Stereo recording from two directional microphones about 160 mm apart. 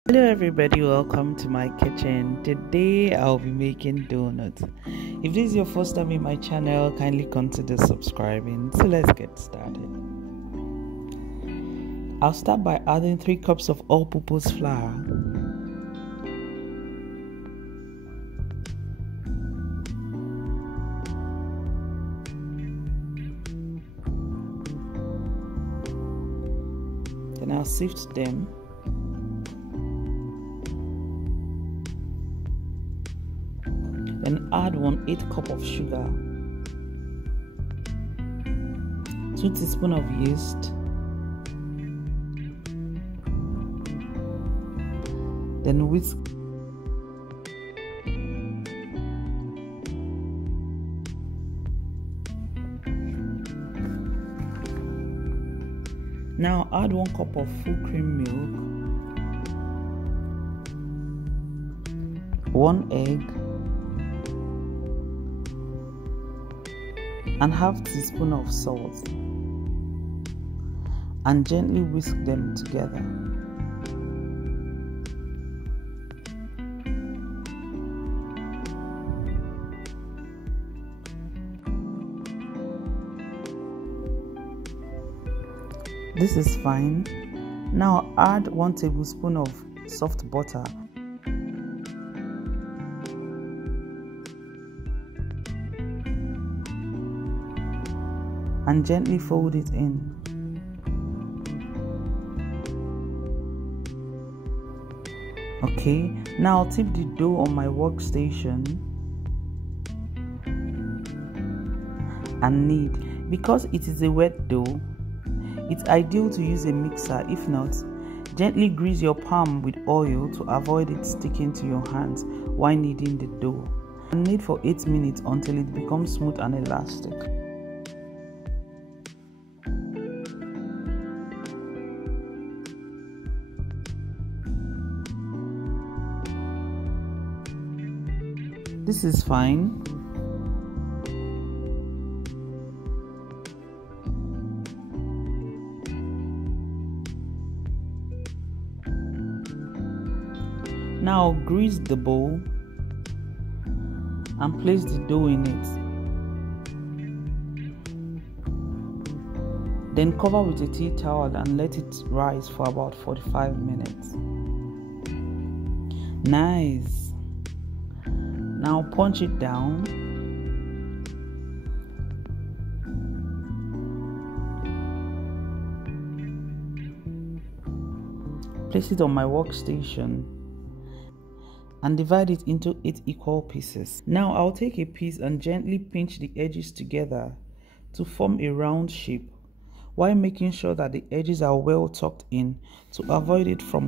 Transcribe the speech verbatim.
Hello everybody, welcome to my kitchen. Today I'll be making donuts. If this is your first time in my channel, kindly consider subscribing. So let's get started. I'll start by adding three cups of all-purpose flour, then I'll sift them. Then add one eighth cup of sugar, two teaspoons of yeast, then whisk. Now add one cup of full cream milk, one egg, and half teaspoon of salt, and gently whisk them together. This is fine. Now add one tablespoon of soft butter, and gently fold it in. Okay, now I'll tip the dough on my workstation and knead. Because it is a wet dough, it's ideal to use a mixer. If not, gently grease your palm with oil to avoid it sticking to your hands while kneading the dough. And knead for eight minutes until it becomes smooth and elastic. This is fine. Now grease the bowl and place the dough in it. Then cover with a tea towel and let it rise for about forty-five minutes. Nice. Now punch it down. Place it on my workstation and divide it into eight equal pieces. Now I'll take a piece and gently pinch the edges together to form a round shape, while making sure that the edges are well tucked in to avoid it from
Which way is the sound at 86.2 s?
Centre (ahead or behind).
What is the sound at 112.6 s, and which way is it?
Speech, 15° right (ahead or behind).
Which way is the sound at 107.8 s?
15° right (ahead or behind).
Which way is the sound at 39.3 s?
40° right (ahead or behind).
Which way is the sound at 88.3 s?
20° right (ahead or behind).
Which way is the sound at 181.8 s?
25° right (ahead or behind).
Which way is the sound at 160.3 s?
Centre (ahead or behind).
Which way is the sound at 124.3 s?
15° right (ahead or behind).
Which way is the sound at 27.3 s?
50° right (ahead or behind).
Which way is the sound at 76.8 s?
Centre (ahead or behind).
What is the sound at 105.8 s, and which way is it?
Speech, 15° right (ahead or behind).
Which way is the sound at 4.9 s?
60° right (ahead or behind).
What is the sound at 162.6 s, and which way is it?
Speech, 20° right (ahead or behind).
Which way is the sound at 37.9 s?
Centre (ahead or behind).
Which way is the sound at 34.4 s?
45° right (ahead or behind).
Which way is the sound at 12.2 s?
50° right (ahead or behind).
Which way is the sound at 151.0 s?
30° right (ahead or behind).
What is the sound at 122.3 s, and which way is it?
Speech, 10° right (ahead or behind).